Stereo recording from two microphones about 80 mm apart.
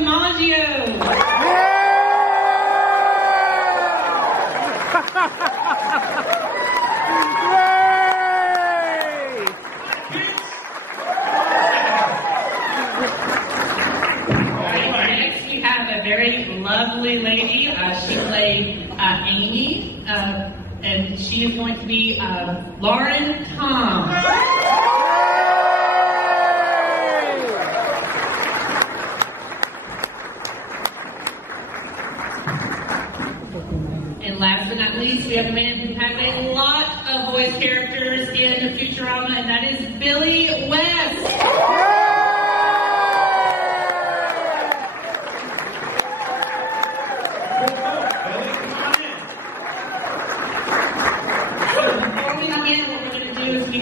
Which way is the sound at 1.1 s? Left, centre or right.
Left.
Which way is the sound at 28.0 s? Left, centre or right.
Right.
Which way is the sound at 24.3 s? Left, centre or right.
Left.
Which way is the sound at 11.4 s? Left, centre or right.
Left.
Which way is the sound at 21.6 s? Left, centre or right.
Right.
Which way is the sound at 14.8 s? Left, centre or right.
Right.